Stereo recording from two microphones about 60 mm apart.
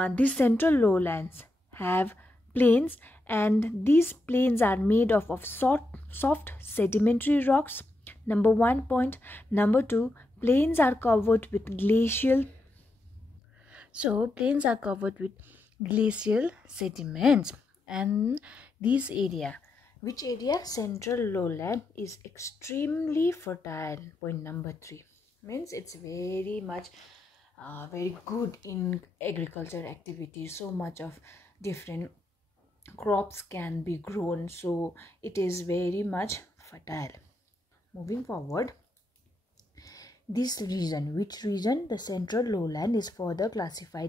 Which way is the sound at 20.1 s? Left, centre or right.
Left.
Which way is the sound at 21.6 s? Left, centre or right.
Left.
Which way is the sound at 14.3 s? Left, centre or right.
Centre.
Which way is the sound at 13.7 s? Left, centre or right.
Centre.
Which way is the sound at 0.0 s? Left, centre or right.
Left.